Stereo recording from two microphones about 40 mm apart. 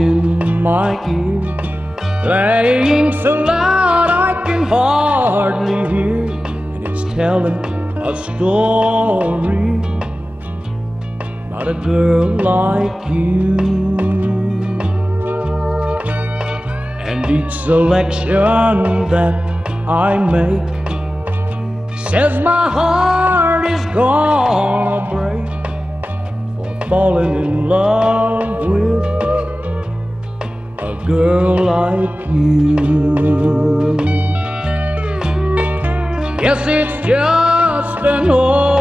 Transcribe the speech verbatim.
in my ear, playing so loud I can hardly hear, and it's telling a story about a girl like you. And each selection that I make says my heart is gonna break for falling in love with a girl like you. Yes, it's just an old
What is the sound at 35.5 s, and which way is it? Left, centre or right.
Music, right.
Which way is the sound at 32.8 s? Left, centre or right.
Right.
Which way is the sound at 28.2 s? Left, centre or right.
Right.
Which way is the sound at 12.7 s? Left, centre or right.
Right.